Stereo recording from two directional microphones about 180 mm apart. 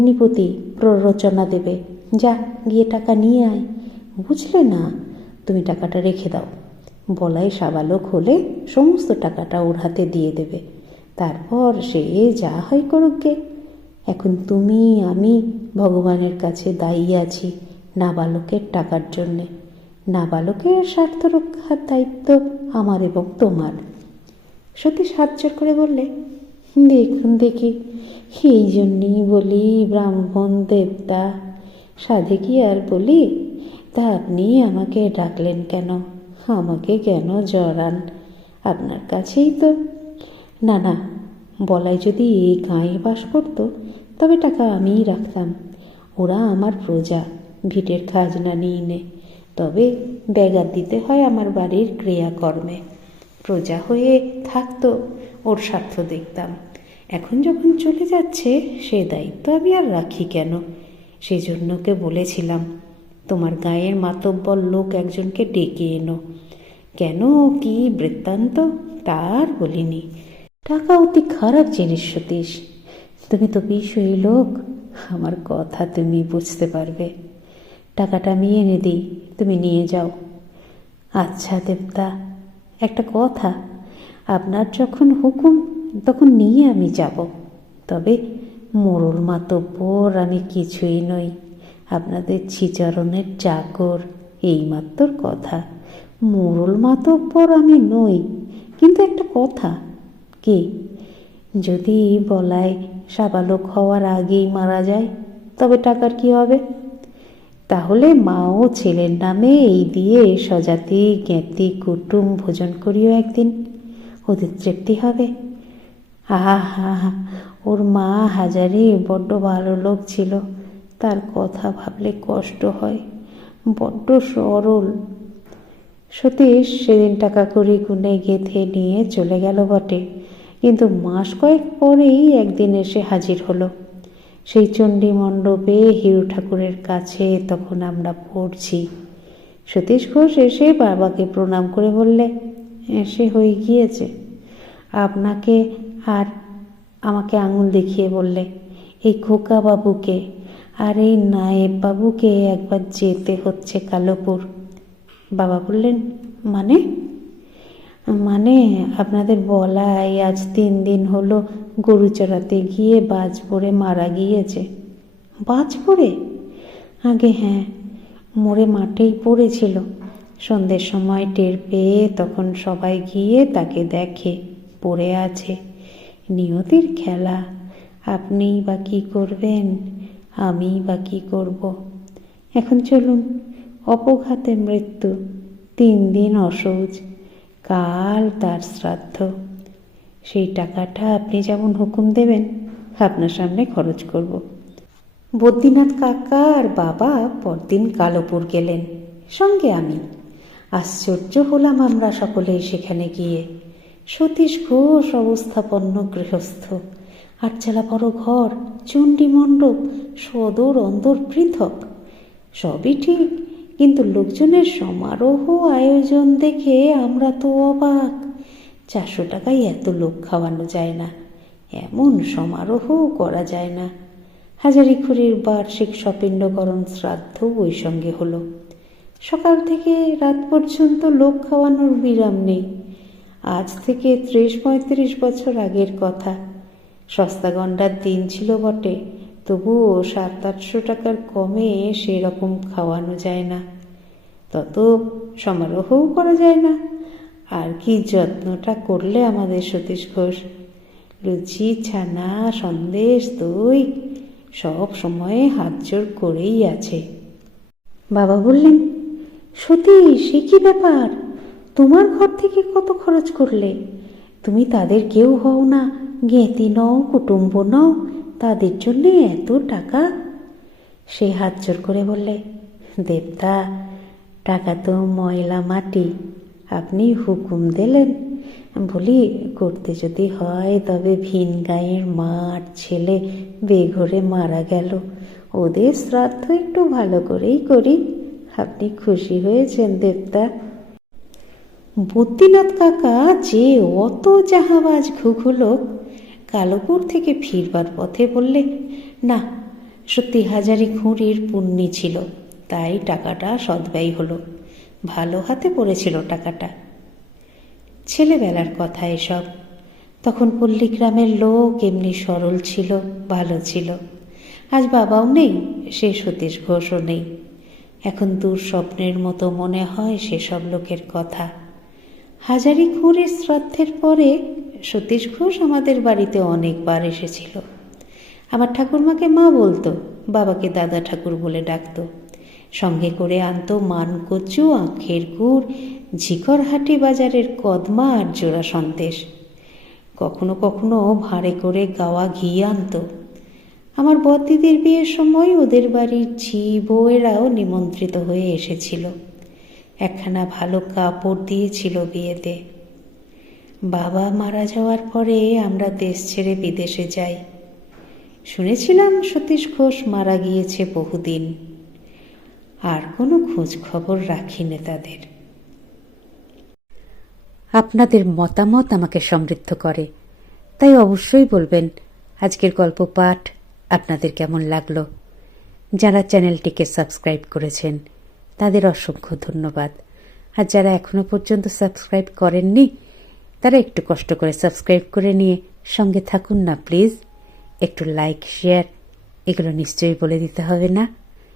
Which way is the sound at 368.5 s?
25° right (ahead or behind).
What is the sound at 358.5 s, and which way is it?
A woman's voice, 40° left (ahead or behind).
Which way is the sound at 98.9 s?
25° left (ahead or behind).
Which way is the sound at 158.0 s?
5° left (ahead or behind).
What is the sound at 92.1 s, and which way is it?
A woman's voice, 25° left (ahead or behind).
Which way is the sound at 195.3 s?
30° left (ahead or behind).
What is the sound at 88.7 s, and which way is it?
Speech, 15° left (ahead or behind).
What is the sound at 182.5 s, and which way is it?
A woman's voice, 30° left (ahead or behind).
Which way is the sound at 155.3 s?
30° left (ahead or behind).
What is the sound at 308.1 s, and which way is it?
A woman's voice, 40° left (ahead or behind).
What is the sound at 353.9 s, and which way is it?
A woman's voice, 40° left (ahead or behind).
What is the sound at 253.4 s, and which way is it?
A woman's voice, 30° left (ahead or behind).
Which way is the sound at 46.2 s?
30° left (ahead or behind).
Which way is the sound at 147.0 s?
25° left (ahead or behind).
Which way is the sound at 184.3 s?
30° left (ahead or behind).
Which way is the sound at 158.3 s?
30° left (ahead or behind).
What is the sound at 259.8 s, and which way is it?
A woman's voice, 25° left (ahead or behind).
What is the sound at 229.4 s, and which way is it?
A woman's voice, 30° left (ahead or behind).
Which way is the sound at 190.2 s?
30° left (ahead or behind).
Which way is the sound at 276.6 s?
25° left (ahead or behind).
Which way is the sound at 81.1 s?
25° left (ahead or behind).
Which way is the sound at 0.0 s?
25° left (ahead or behind).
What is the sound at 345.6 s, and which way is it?
A woman's voice, 30° left (ahead or behind).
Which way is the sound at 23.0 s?
25° left (ahead or behind).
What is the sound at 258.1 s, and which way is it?
A woman's voice, 20° left (ahead or behind).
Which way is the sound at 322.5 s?
35° left (ahead or behind).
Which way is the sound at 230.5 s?
30° left (ahead or behind).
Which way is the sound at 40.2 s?
30° left (ahead or behind).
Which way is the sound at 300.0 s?
35° left (ahead or behind).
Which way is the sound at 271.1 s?
25° left (ahead or behind).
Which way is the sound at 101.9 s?
25° left (ahead or behind).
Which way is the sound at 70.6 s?
25° left (ahead or behind).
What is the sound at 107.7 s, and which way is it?
A woman's voice, 25° left (ahead or behind).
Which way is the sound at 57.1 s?
35° left (ahead or behind).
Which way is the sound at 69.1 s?
40° left (ahead or behind).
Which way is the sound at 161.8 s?
25° left (ahead or behind).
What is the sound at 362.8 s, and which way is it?
A woman's voice, 40° left (ahead or behind).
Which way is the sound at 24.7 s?
35° left (ahead or behind).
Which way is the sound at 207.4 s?
30° left (ahead or behind).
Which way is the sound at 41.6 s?
30° left (ahead or behind).